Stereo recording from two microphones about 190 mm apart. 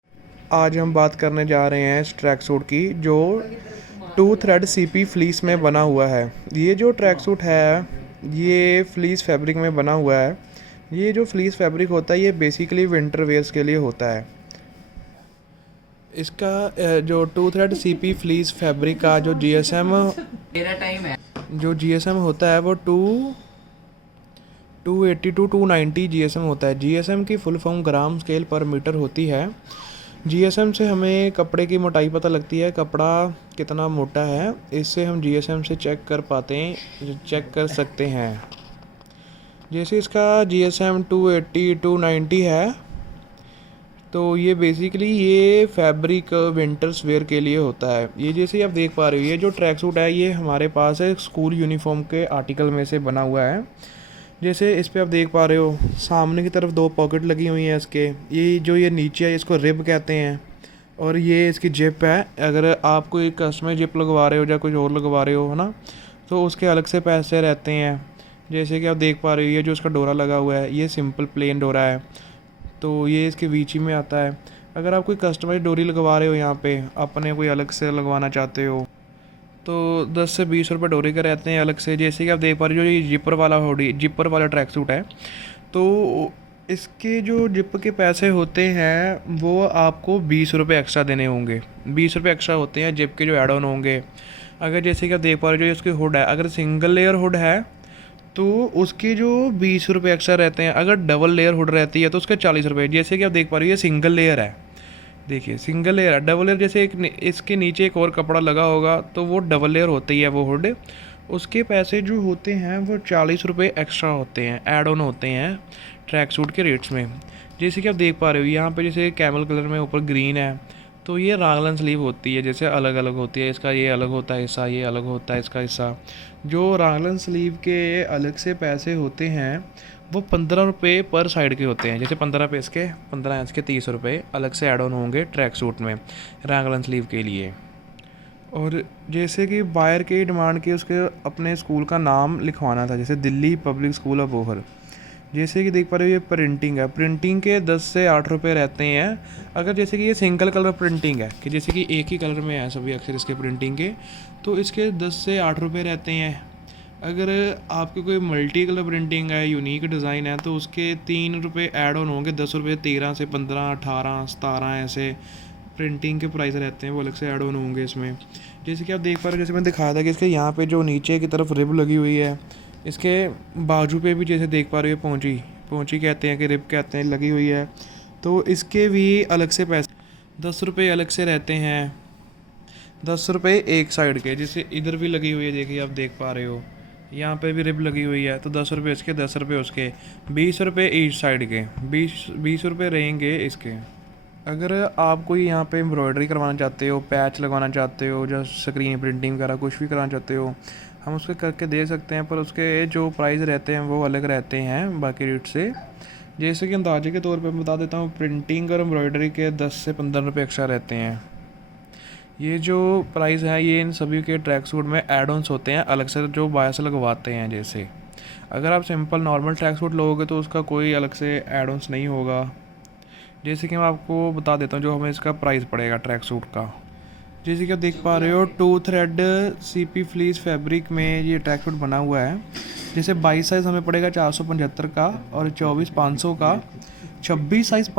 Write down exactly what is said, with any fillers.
आज हम बात करने जा रहे हैं इस ट्रैक सूट की जो टू थ्रेड सीपी फ्लीस में बना हुआ है। ये जो ट्रैक सूट है ये फ्लीस फैब्रिक में बना हुआ है। ये जो फ्लीस फैब्रिक होता है ये बेसिकली विंटर वेयर्स के लिए होता है। इसका जो to thread CP fleece fabric का जो जीएसएम जो जीएसएम होता है वो to to eighty two to ninety GSM होता है। जीएसएम की फुल फॉर्म ग्राम स्केल पर मीटर होती है। जीएसएम से हमें कपड़े की मोटाई पता लगती है, कपड़ा कितना मोटा है, इससे हम जीएसएम से चेक कर पाते हैं चेक कर सकते हैं। जैसे इसका GSM to eighty two ninety है तो ये बेसिकली ये फैब्रिक विंटर्स वेयर के लिए होता है। ये जैसे आप देख पा रहे हो ये जो ट्रैक सूट है ये हमारे पास है स्कूल यूनिफॉर्म के आर्टिकल में से बना हुआ है। जैसे इस पे आप देख पा रहे हो सामने की तरफ दो पॉकेट लगी हुई हैं इसके। ये जो ये नीचे है इसको रिब कहते हैं और ये इसकी जिप है। अगर आप कोई कस्टमर जिप लगवा रहे हो या कुछ और लगवा रहे हो है ना तो उसके अलग से पैसे रहते हैं। जैसे कि आप देख पा रहे हो ये जो इसका डोरा लगा हुआ है ये सिंपल प्लेन डोरा है तो ये इसके वीची में आता है। अगर आप कोई कस्टमाइज डोरी लगवा रहे हो यहाँ पे अपने कोई अलग से लगवाना चाहते हो तो दस से बीस रुपये डोरी के रहते हैं अलग से। जैसे कि आप देख पा रहे हो जो ये जिपर वाला होडी जिपर वाला ट्रैक सूट है तो इसके जो जिप के पैसे होते हैं वो आपको बीस रुपये एक्स्ट्रा देने होंगे। बीस रुपये एक्स्ट्रा होते हैं जिप के जो एड ऑन होंगे। अगर जैसे कि आप देख पा रहे हो जो इसकी हुड है अगर सिंगल लेयर हुड है तो उसके जो बीस रुपये एक्स्ट्रा रहते हैं। अगर डबल लेयर हुड रहती है तो उसके चालीस रुपये। जैसे कि आप देख पा रहे हो ये सिंगल लेयर है, देखिए सिंगल लेयर है। डबल लेयर जैसे एक इसके नीचे एक और कपड़ा लगा होगा तो वो डबल लेयर होती है वो हुड, उसके पैसे जो होते हैं वो चालीस रुपये एक्स्ट्रा होते हैं, ऐड ऑन होते हैं ट्रैक सूट के रेट्स में। जैसे कि आप देख पा रहे हो यहाँ पे जैसे कैमल कलर में ऊपर ग्रीन है तो ये रागलन स्लीव होती है। जैसे अलग अलग होती है, इसका ये अलग होता है हिस्सा, ये अलग होता है इसका हिस्सा। जो रागलन स्लीव के अलग से पैसे होते हैं वो पंद्रह रुपये पर साइड के होते हैं। जैसे पंद्रह पे इसके पंद्रह इसके तीस रुपये अलग से ऐड ऑन होंगे ट्रैक सूट में रागलन स्लीव के लिए। और जैसे कि बायर की डिमांड के उसके अपने स्कूल का नाम लिखवाना था जैसे दिल्ली पब्लिक स्कूल ऑफ वोहर। जैसे कि देख पा रहे हो ये प्रिंटिंग है, प्रिंटिंग के दस से आठ रुपये रहते हैं। अगर जैसे कि ये सिंगल कलर प्रिंटिंग है कि जैसे कि एक ही कलर में है सभी अक्सर इसके प्रिंटिंग के तो इसके दस से आठ रुपये रहते हैं। अगर आपके कोई मल्टी कलर प्रिंटिंग है, यूनिक डिज़ाइन है तो उसके तीन रुपये ऐड ऑन होंगे, दस रुपये, तेरह से पंद्रह, अठारह, सतारह ऐसे प्रिंटिंग के प्राइस रहते हैं वो अलग से ऐड ऑन होंगे इसमें। जैसे कि आप देख पा रहे हो जैसे मैंने दिखाया था कि इसके यहाँ पे जो नीचे की तरफ रिब लगी हुई है इसके बाजू पे भी जैसे देख पा रहे हो पहुँची पहुँची कहते हैं कि रिब कहते हैं लगी हुई है तो इसके भी अलग से पैसे दस रुपये अलग से रहते हैं, दस रुपये एक साइड के। जैसे इधर भी लगी हुई है देखिए आप देख पा रहे हो यहाँ पे भी रिब लगी हुई है तो दस रुपये इसके, दस रुपये उसके, बीस रुपये ईच साइड के, बीस बीस रुपये रहेंगे इसके। अगर आप कोई यहाँ पे एम्ब्रॉयडरी करवाना चाहते हो, पैच लगवाना चाहते हो या स्क्रीन प्रिंटिंग वगैरह कुछ भी कराना चाहते हो हम उसके करके दे सकते हैं, पर उसके जो प्राइस रहते हैं वो अलग रहते हैं बाकी रेट से। जैसे कि अंदाजे के तौर पे बता देता हूँ प्रिंटिंग और एम्ब्रॉयडरी के दस से पंद्रह रुपये एक्स्ट्रा रहते हैं। ये जो प्राइस है ये इन सभी के ट्रैक सूट में एड ऑन्स होते हैं अलग से जो बायर से लगवाते हैं। जैसे अगर आप सिंपल नॉर्मल ट्रैक सूट लोगे तो उसका कोई अलग से एड ऑन्स नहीं होगा। जैसे कि मैं आपको बता देता हूँ जो हमें इसका प्राइस पड़ेगा ट्रैक सूट का। जैसे कि आप देख पा रहे हो to thread CP fleece fabric में ये ट्रैक सूट बना हुआ है। जैसे बाईस साइज़ हमें पड़ेगा चार सौ पचहत्तर का और चौबीस पाँच सौ का, छब्बीस साइज़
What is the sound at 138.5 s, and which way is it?
Speech, 30° right (ahead or behind).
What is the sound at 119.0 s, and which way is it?
Speech, 35° right (ahead or behind).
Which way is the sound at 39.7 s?
35° right (ahead or behind).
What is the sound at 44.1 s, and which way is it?
Speech, 35° right (ahead or behind).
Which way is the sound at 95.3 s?
30° right (ahead or behind).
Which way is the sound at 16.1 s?
45° right (ahead or behind).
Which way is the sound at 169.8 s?
35° right (ahead or behind).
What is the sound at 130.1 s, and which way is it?
Speech, 35° right (ahead or behind).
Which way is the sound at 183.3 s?
20° right (ahead or behind).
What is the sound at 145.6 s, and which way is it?
A man's voice, 40° right (ahead or behind).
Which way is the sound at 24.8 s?
45° right (ahead or behind).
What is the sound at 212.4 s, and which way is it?
Speech, 25° right (ahead or behind).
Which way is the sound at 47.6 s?
35° right (ahead or behind).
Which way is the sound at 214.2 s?
25° right (ahead or behind).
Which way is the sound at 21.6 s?
45° right (ahead or behind).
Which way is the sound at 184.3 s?
40° right (ahead or behind).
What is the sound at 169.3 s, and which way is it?
Speech, 55° right (ahead or behind).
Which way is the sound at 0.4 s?
35° right (ahead or behind).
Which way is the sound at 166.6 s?
40° right (ahead or behind).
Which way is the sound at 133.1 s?
30° right (ahead or behind).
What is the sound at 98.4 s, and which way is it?
Speech, 45° right (ahead or behind).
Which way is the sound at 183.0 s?
30° right (ahead or behind).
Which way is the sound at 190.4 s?
40° right (ahead or behind).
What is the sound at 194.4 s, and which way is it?
Speech, 25° right (ahead or behind).